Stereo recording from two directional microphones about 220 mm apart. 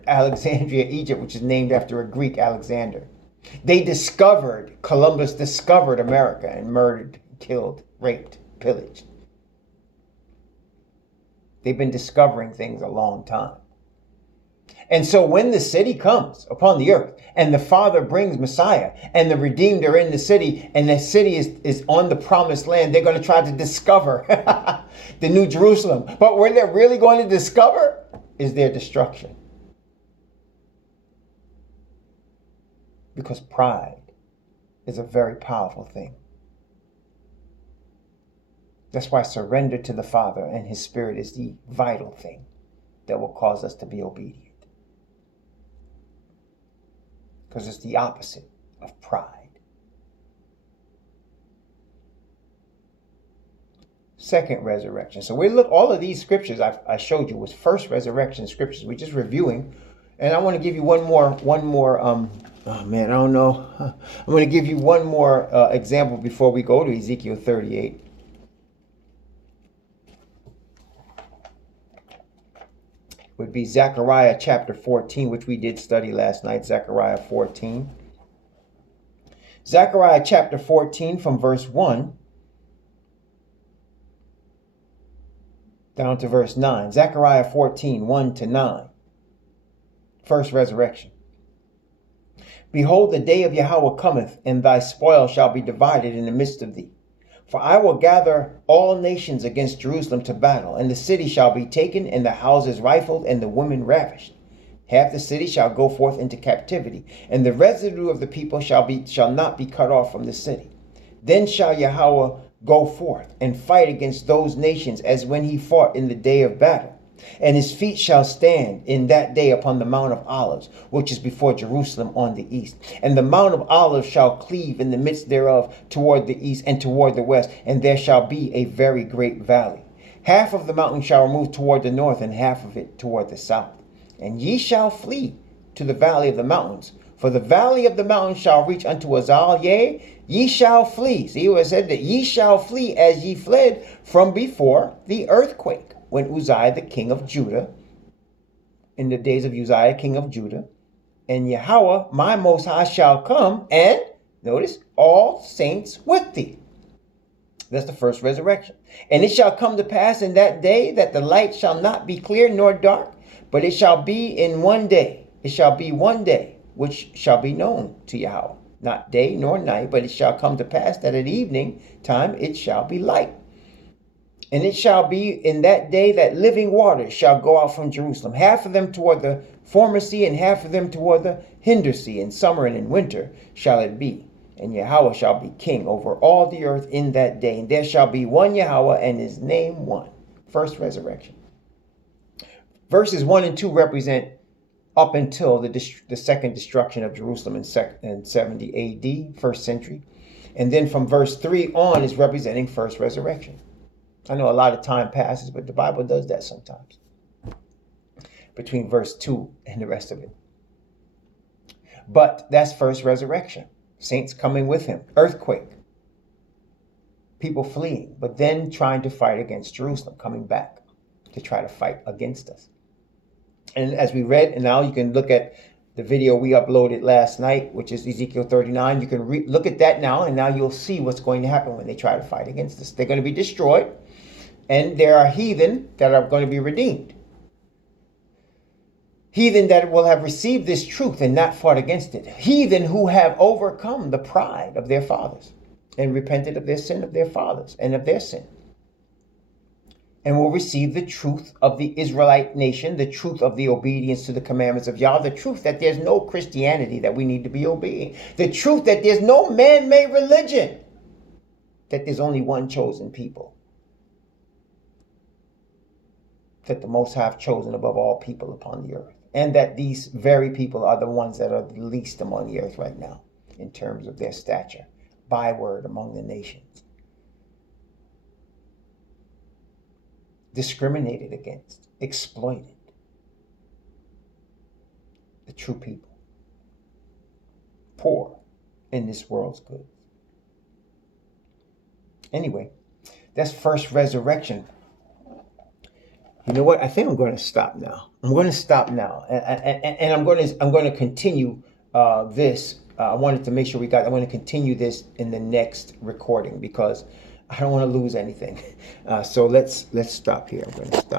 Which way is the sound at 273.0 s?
Centre (ahead or behind).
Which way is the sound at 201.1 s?
50° left (ahead or behind).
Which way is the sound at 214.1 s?
45° left (ahead or behind).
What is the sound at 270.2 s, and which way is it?
Speech, 40° left (ahead or behind).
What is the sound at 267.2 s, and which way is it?
Speech, 40° left (ahead or behind).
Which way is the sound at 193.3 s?
45° left (ahead or behind).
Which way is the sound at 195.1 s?
45° left (ahead or behind).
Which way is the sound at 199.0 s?
45° left (ahead or behind).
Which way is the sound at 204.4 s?
50° left (ahead or behind).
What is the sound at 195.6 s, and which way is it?
Speech, centre (ahead or behind).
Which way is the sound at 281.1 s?
5° left (ahead or behind).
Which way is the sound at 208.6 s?
45° left (ahead or behind).